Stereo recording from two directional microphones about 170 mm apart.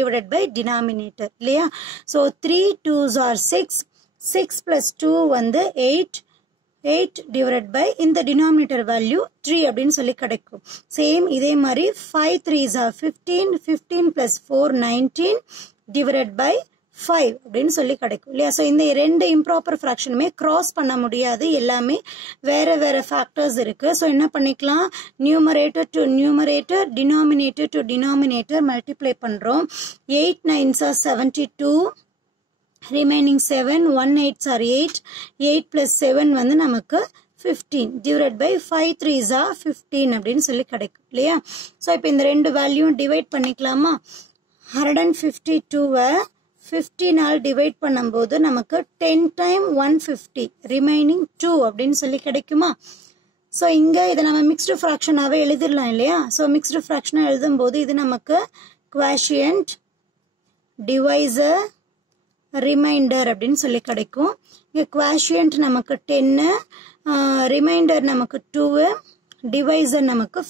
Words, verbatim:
divided by denominator இல்லையா so three twos are six six plus two வந்து eight eight divided by in the denominator value three அப்படினு சொல்லி கிடைக்கும் same இதே மாதிரி five threes are fifteen fifteen plus four nineteen divided by five அப்படினு சொல்லி கிடைக்கும் இல்லையா சோ இந்த ரெண்டு improper fractionமே cross பண்ண முடியாது எல்லாமே வேற வேற factors இருக்கு சோ என்ன பண்ணிக்கலாம் numerator to numerator denominator to denominator multiply பண்றோம் eight nines are seventy-two remaining seven one eights are eight eight plus seven வந்து நமக்கு fifteen divided by five threes are fifteen அப்படினு சொல்லி கிடைக்கும் இல்லையா சோ இப்போ இந்த ரெண்டு வேல்யூ டிவைட் பண்ணிக்கலாமா one hundred fifty-two fifteen all divide பண்ணும்போது நமக்கு ten times one hundred fifty remaining two அப்படினு சொல்லி கிடைக்குமா சோ இங்க இத நம்ம mixed fraction ஆவே எழுதிரலாம் இல்லையா சோ mixed fraction எழுதும்போது இது நமக்கு quotient divisor remainder அப்படினு சொல்லி கிடைக்கும் இங்க quotient நமக்கு ten remainder நமக்கு two divisor நமக்கு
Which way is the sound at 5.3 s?
40° right (ahead or behind).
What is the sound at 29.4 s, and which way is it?
A woman's voice, 40° right (ahead or behind).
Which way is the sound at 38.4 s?
40° right (ahead or behind).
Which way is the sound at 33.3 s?
40° right (ahead or behind).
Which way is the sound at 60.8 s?
40° right (ahead or behind).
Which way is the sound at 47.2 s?
40° right (ahead or behind).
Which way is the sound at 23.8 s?
40° right (ahead or behind).